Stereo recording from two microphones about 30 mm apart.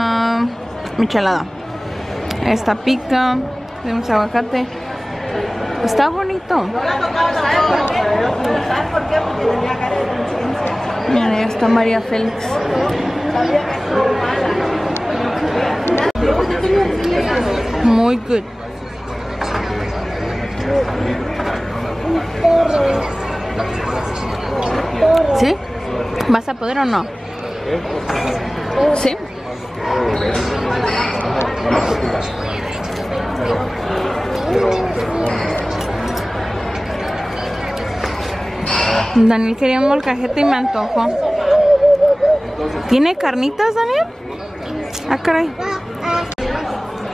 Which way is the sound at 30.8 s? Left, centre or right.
Centre.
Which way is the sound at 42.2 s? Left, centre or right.
Centre.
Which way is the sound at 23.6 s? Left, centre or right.
Centre.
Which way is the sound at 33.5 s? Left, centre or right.
Centre.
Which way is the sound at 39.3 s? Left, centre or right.
Right.